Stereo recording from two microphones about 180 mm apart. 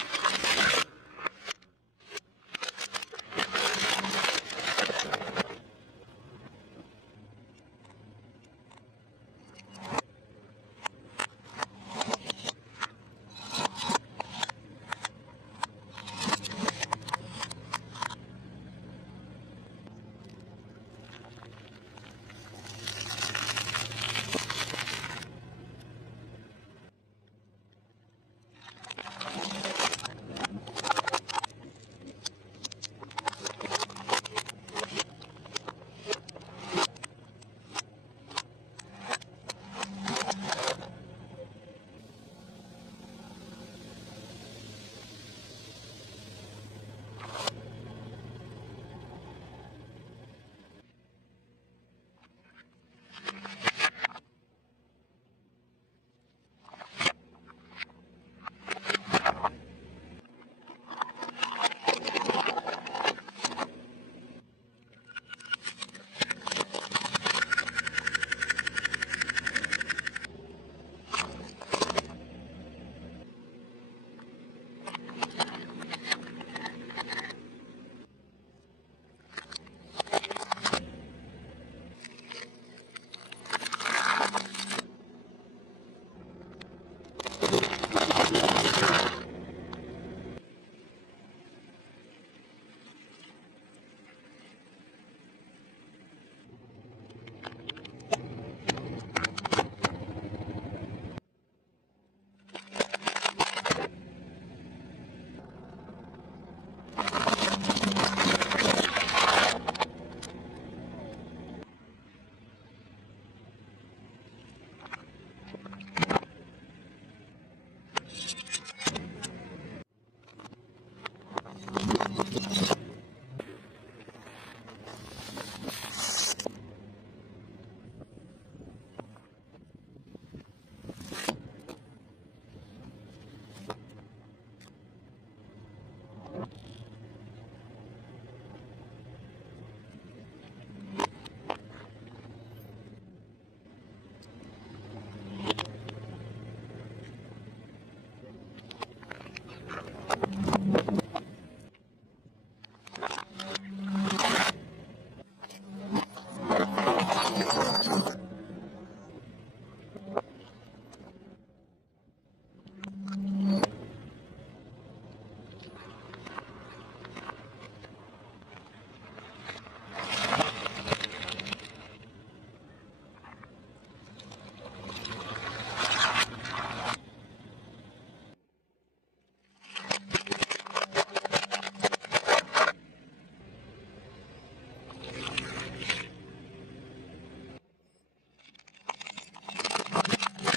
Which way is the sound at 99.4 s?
15° left (ahead or behind).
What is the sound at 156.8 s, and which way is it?
Music, 10° right (ahead or behind).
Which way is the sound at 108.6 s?
10° left (ahead or behind).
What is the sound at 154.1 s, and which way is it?
Wild animals, 5° left (ahead or behind).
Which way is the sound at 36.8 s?
5° left (ahead or behind).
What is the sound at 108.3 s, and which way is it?
Vehicle, 5° right (ahead or behind).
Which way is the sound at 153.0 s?
5° left (ahead or behind).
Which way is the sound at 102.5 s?
10° left (ahead or behind).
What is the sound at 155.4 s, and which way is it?
Wild animals, 45° right (ahead or behind).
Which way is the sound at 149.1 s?
Centre (ahead or behind).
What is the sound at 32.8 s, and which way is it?
Patter, centre (ahead or behind).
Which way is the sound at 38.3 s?
Centre (ahead or behind).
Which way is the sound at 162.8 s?
35° left (ahead or behind).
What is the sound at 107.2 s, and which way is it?
Engine, 15° left (ahead or behind).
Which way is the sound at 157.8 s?
15° left (ahead or behind).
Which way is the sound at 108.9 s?
Centre (ahead or behind).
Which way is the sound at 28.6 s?
10° left (ahead or behind).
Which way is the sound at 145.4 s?
Centre (ahead or behind).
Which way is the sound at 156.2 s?
25° right (ahead or behind).